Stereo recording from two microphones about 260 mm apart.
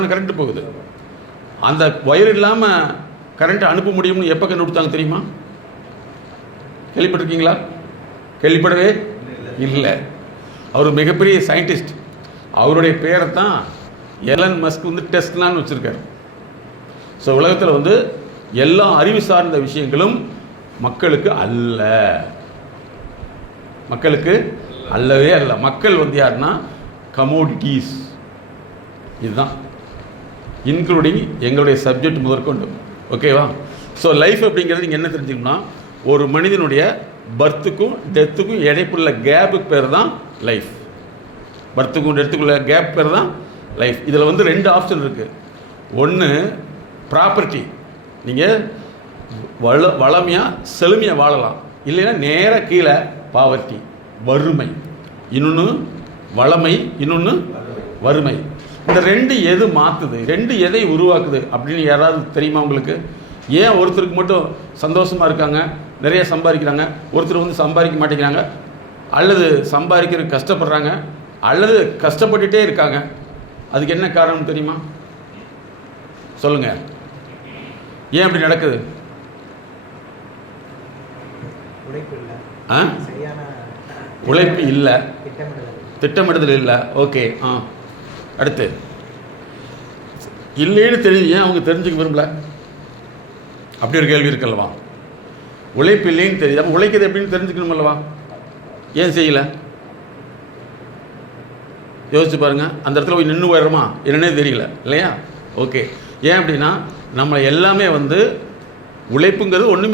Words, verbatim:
Current போகுது. அந்த wire இல்லாமல் கரண்ட் அனுப்ப முடியும்னு எப்போ கண்டுபிடிச்சாங்க தெரியுமா? கேள்விப்பட்டிருக்கீங்களா? கேள்விப்படவே இல்லை. அவர் மிகப்பெரிய சயின்டிஸ்ட். அவருடைய பேரை தான் எலன் மஸ்க் வந்து டெஸ்லான்னு வச்சுருக்காரு. ஸோ உலகத்தில் வந்து எல்லா அறிவு சார்ந்த விஷயங்களும் மக்களுக்கு அல்ல, மக்களுக்கு அல்லவே அல்ல. மக்கள் வந்து யாருன்னா கமோடிட்டிஸ். இதுதான் இன்க்ளூடிங் எங்களுடைய சப்ஜெக்ட் முதற்கொண்டு. ஓகேவா? ஸோ லைஃப் அப்படிங்கிறது நீங்கள் என்ன தெரிஞ்சுக்கணும்னா, ஒரு மனிதனுடைய பர்த்துக்கும் டெத்துக்கும் இடைப்புள்ள கேப்புக்கு பேர் தான் லைஃப். பர்த்துக்கும் டெத்துக்குள்ள கேப் பேர் தான் லைஃப். இதில் வந்து ரெண்டு ஆப்ஷன் இருக்குது. ஒன்று ப்ராப்பர்ட்டி, நீங்கள் வள வளமையாக செழுமையாக வாழலாம், இல்லைன்னா நேராக கீழே பாவர்ட்டி, வறுமை. இன்னொன்று வளமை, இன்னொன்று வறுமை. இந்த ரெண்டு எது மாற்றுது, ரெண்டு எதை உருவாக்குது அப்படின்னு யாராவது தெரியுமா உங்களுக்கு? ஏன் ஒருத்தருக்கு மட்டும் சந்தோஷமாக இருக்காங்க, நிறைய சம்பாதிக்கிறாங்க, ஒருத்தர் வந்து சம்பாதிக்க மாட்டேங்கிறாங்க, அல்லது சம்பாதிக்கிறதுக்கு கஷ்டப்படுறாங்க, அல்லது கஷ்டப்பட்டுகிட்டே இருக்காங்க? அதுக்கு என்ன காரணம் தெரியுமா? சொல்லுங்கள். ஏன் அப்படி நடக்குது? ஆ உழைப்பு இல்லை, திட்டமிடுதல் இல்லை. ஓகே. ஆ அடுத்து இல்லைன்னு தெரியுது, ஏன் அவங்க தெரிஞ்சுக்க விரும்பல? அப்படி ஒரு கேள்வி இருக்குல்லவா? உழைப்பு இல்லைன்னு தெரியுது, அப்போ உழைக்கிறது எப்படின்னு தெரிஞ்சுக்கணும் அல்லவா? ஏன் செய்யலை? யோசிச்சு பாருங்கள். அந்த இடத்துல போய் நின்று போயிடுறோமா என்னன்னே தெரியல இல்லையா? ஓகே. ஏன் அப்படின்னா நம்ம எல்லாமே வந்து உழைப்புங்கிறது ஒன்றுமே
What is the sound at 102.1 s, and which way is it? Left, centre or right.
A man's voice, right.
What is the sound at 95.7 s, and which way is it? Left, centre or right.
A man's voice, right.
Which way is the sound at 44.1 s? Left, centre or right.
Right.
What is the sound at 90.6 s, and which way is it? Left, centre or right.
A man's voice, right.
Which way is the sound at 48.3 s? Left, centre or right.
Right.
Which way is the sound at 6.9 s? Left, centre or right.
Right.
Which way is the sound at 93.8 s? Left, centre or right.
Right.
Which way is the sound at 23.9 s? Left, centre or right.
Right.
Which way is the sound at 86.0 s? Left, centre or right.
Right.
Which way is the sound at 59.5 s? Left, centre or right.
Right.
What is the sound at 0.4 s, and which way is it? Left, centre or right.
A man's voice, right.